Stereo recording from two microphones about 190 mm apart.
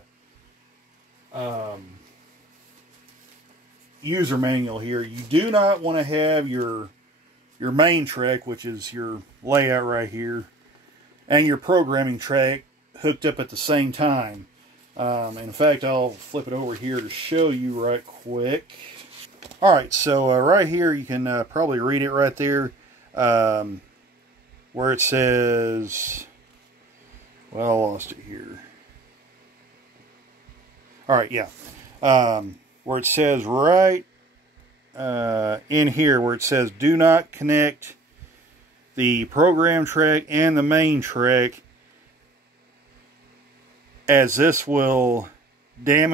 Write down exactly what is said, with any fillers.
um, user manual here. You do not want to have your your main track, which is your layout right here, and your programming track hooked up at the same time. Um, in fact, I'll flip it over here to show you right quick. Alright, so uh, right here you can uh, probably read it right there, um, where it says, well, I lost it here. Alright, yeah. Um, where it says right uh, in here, where it says do not connect the program track and the main track, as this will damage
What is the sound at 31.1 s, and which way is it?
Speech, 20° right (ahead or behind).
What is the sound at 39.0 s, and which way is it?
Speech, 15° right (ahead or behind).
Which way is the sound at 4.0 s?
20° right (ahead or behind).